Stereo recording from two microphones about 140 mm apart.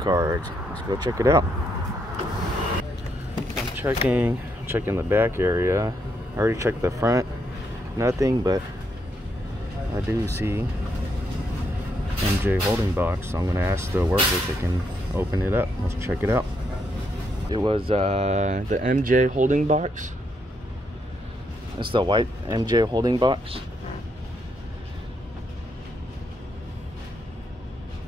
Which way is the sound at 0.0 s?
20° right (ahead or behind).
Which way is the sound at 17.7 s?
40° right (ahead or behind).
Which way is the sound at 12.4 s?
15° right (ahead or behind).